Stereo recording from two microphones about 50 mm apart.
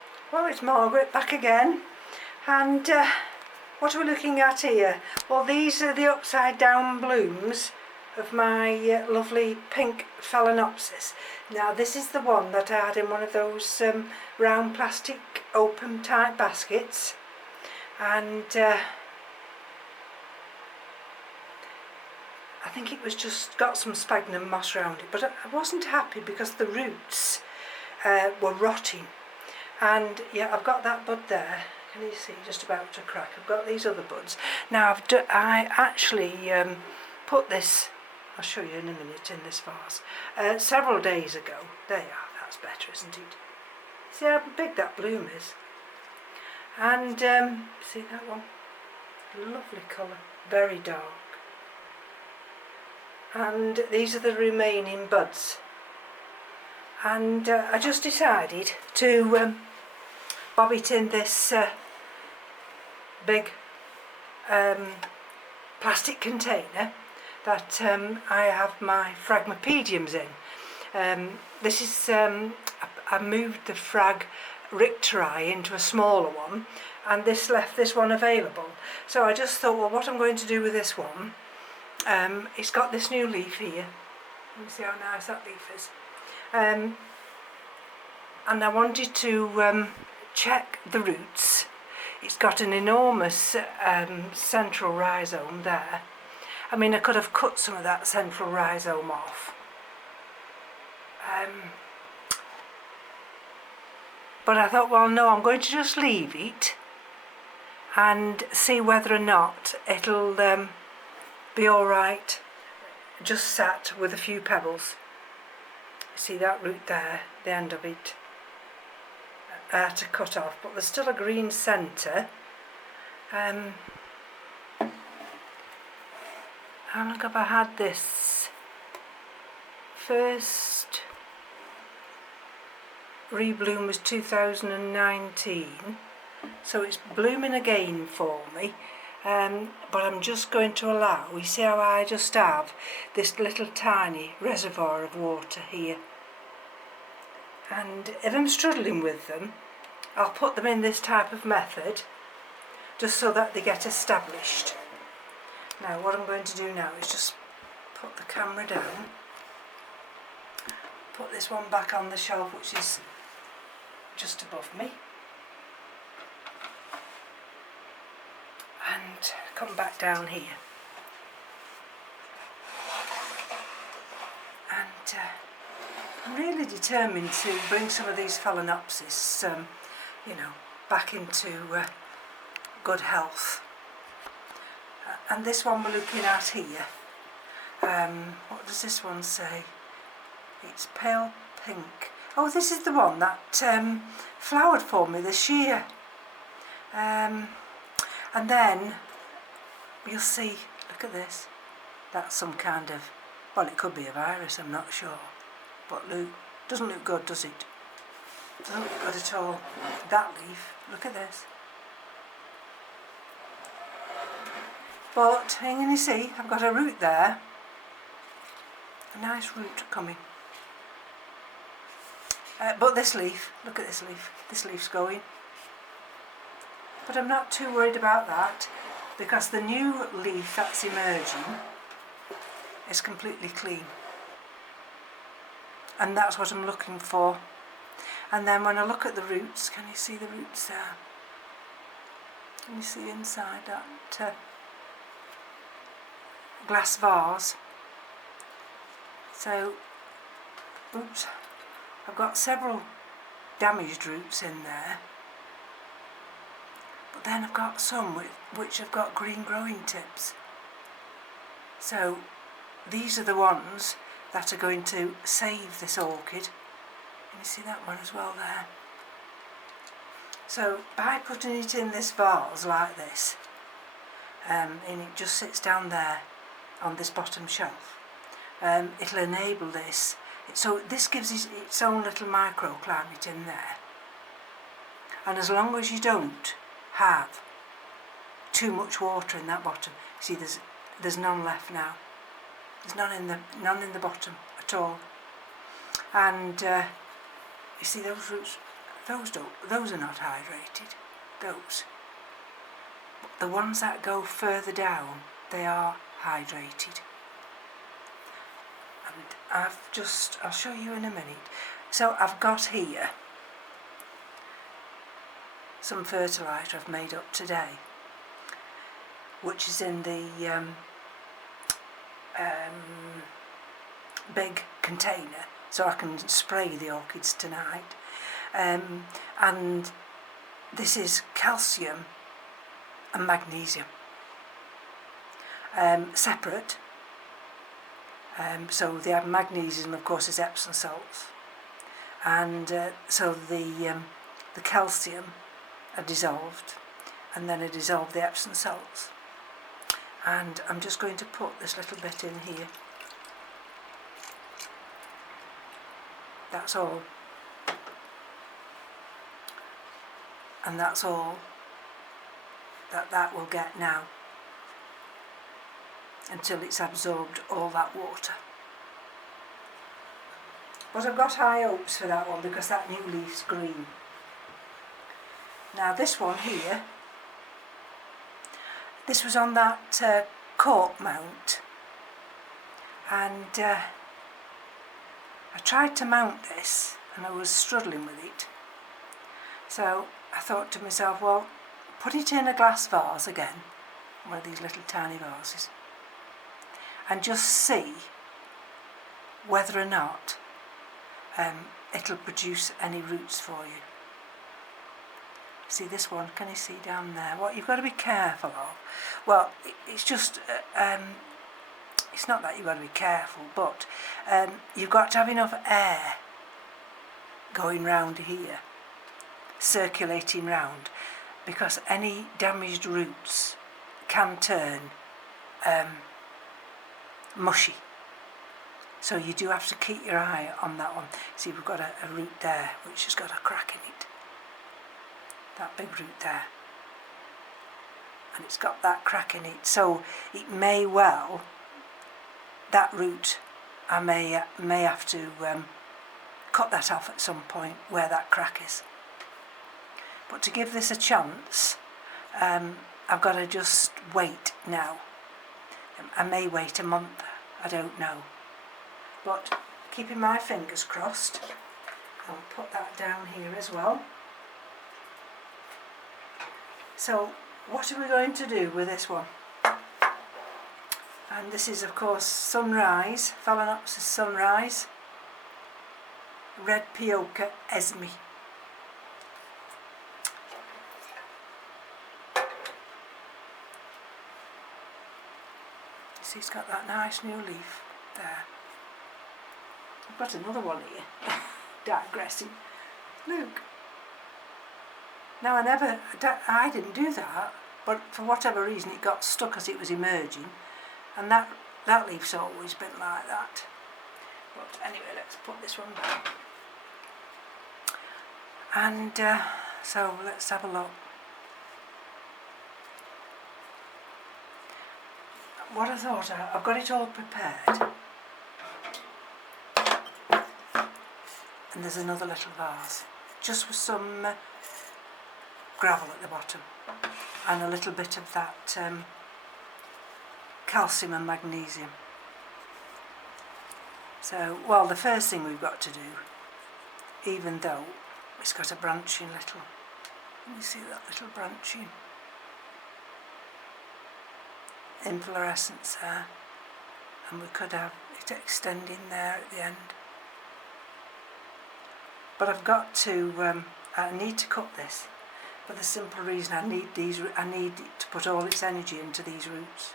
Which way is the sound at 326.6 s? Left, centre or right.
Right.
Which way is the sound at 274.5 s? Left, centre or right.
Right.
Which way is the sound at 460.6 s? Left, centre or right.
Right.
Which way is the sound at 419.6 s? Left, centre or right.
Right.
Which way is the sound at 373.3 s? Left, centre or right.
Right.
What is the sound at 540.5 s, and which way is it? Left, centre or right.
A woman's voice, right.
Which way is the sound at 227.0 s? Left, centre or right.
Right.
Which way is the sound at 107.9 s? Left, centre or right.
Right.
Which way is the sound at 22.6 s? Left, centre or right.
Centre.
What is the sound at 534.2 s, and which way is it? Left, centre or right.
Speech, right.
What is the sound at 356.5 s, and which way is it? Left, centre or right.
Speech, right.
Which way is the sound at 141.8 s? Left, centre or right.
Right.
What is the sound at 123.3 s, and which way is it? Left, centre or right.
Speech, right.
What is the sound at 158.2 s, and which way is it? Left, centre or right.
Speech, right.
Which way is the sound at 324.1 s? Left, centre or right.
Right.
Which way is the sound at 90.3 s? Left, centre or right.
Right.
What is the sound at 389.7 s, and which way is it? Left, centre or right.
Speech, right.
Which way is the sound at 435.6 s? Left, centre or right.
Right.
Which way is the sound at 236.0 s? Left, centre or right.
Right.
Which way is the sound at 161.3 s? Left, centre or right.
Right.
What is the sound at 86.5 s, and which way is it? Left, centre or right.
Speech, right.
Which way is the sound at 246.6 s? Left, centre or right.
Right.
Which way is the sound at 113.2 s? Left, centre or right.
Centre.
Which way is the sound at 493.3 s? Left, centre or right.
Right.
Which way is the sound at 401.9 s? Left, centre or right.
Right.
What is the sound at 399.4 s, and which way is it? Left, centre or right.
Speech, right.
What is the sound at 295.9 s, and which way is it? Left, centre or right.
Speech, right.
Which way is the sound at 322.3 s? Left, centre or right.
Right.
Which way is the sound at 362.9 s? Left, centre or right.
Right.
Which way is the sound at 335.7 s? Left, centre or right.
Right.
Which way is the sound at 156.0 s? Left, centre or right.
Right.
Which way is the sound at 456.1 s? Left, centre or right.
Right.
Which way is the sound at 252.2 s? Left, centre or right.
Right.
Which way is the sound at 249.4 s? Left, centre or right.
Right.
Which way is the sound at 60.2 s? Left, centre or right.
Right.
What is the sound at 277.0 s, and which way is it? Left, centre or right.
Speech, right.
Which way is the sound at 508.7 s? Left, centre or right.
Right.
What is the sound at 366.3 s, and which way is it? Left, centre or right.
Speech, right.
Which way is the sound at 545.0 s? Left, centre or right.
Right.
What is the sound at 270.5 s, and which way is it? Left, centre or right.
Speech, right.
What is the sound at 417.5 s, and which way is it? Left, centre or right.
Speech, right.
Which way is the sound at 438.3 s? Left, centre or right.
Right.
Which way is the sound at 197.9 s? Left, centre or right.
Right.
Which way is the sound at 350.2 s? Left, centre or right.
Right.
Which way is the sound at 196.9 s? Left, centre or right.
Right.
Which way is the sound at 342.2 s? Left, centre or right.
Right.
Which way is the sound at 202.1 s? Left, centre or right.
Right.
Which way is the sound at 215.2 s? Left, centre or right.
Right.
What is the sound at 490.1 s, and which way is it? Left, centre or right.
Speech, right.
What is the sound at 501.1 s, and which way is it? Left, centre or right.
Speech, right.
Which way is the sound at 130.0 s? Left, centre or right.
Right.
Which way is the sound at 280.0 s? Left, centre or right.
Right.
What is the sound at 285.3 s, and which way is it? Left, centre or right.
Speech, right.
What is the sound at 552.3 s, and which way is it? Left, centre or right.
A woman's voice, right.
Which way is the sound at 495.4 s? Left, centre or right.
Right.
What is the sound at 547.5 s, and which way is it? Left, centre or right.
A woman's voice, right.